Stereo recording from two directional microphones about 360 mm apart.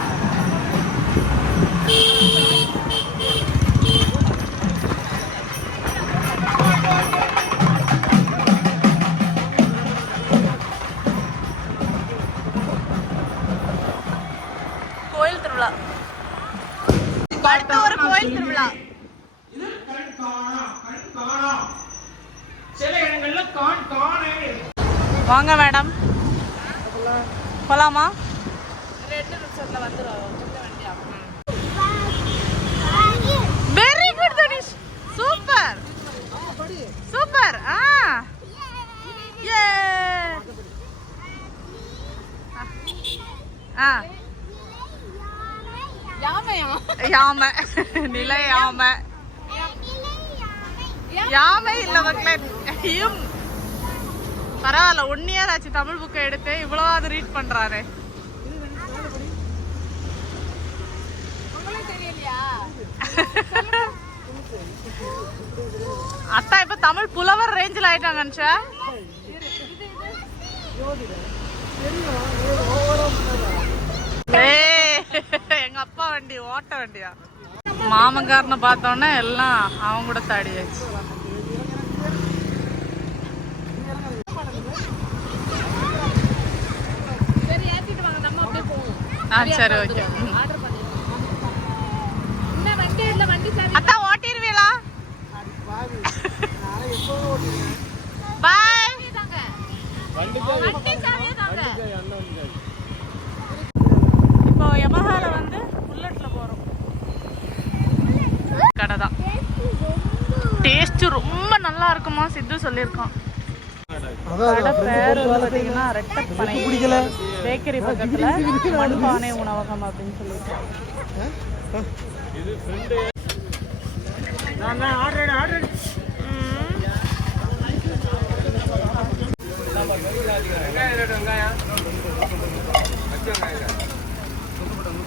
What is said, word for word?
கோயில் திருவிழா, அடுத்த ஒரு கோயில் திருவிழா. இது கண் காணா, கண் காணா. சில இடங்கள்ல காண் காணே. வாங்க மேடம், போலாமா? ரெண்டு நிமிஷத்துல வந்துரும். Very good Tanishq, super super. ஆ ஏ ஆ யாமையா யாமை நிலை யாமை யாமை இல்ல மக்களே. பரவாயில்ல, ஒன் இயர் ஆச்சு தமிழ் புக்கை எடுத்து இவ்வளவாது ரீட் பண்றாரு. அத்தா இப்ப தமிழ் புலவர் ரேஞ்சில் ஆயிட்டாங்க. நினைச்சா எங்க அப்பா வண்டி ஓட்ட வண்டியா. மாமங்காரனை பார்த்தோன்னே எல்லாம் அவங்க கூட தாடியாச்சு. சரி ஓகே. அத்தா ஓட்டிருவீங்களா? பாய். இப்போ யமஹால வந்து புல்லட்ல போறோம். கடை தான், டேஸ்ட் ரொம்ப நல்லா இருக்குமா சித்து சொல்லியிருக்கான். கடை பேர் வந்து பார்த்தீங்கன்னா ரெட்டப்பனை பேக்கரி பக்கத்துல மண்பானை உணவகம் அப்படின்னு சொல்லியிருக்காங்க.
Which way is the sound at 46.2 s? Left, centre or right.
Centre.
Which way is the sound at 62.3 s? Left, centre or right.
Centre.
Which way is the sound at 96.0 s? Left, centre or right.
Centre.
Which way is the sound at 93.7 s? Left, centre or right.
Centre.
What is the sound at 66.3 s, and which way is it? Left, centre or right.
Speech, centre.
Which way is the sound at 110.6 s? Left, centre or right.
Centre.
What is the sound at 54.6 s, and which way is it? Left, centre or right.
Speech, centre.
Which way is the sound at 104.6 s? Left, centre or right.
Centre.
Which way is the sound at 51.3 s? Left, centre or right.
Centre.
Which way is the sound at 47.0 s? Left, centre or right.
Centre.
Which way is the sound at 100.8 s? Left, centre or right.
Centre.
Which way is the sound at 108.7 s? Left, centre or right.
Centre.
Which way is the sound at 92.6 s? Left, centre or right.
Centre.